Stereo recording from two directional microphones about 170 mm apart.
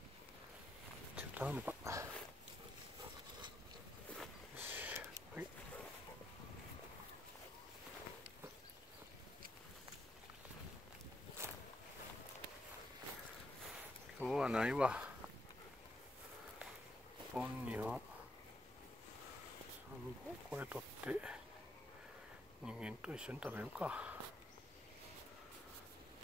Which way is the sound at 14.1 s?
Centre (ahead or behind).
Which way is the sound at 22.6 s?
5° right (ahead or behind).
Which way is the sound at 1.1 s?
10° right (ahead or behind).